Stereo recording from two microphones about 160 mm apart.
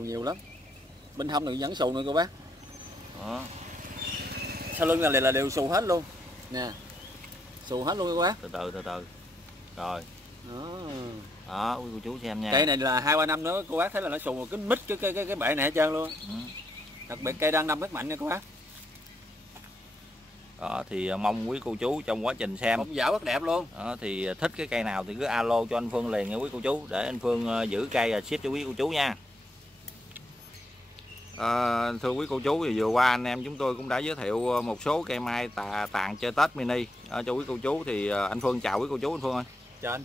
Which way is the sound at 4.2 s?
85° right.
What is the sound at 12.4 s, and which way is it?
Speech, 25° right (ahead or behind).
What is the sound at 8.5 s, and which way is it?
Speech, centre (ahead or behind).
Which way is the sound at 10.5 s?
25° right (ahead or behind).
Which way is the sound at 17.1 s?
15° right (ahead or behind).